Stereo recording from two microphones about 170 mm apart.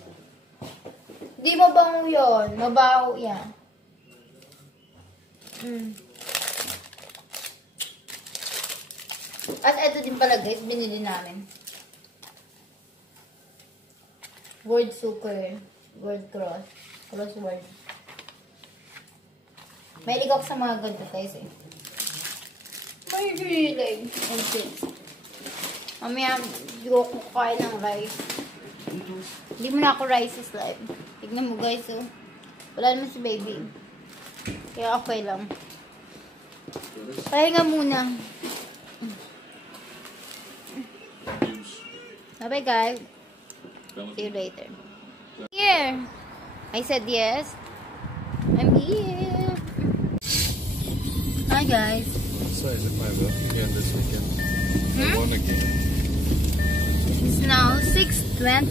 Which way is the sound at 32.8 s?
25° left (ahead or behind).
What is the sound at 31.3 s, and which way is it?
A woman's voice, 35° left (ahead or behind).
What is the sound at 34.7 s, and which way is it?
Speech, centre (ahead or behind).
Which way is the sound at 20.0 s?
15° left (ahead or behind).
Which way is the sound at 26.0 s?
Centre (ahead or behind).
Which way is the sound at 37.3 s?
10° left (ahead or behind).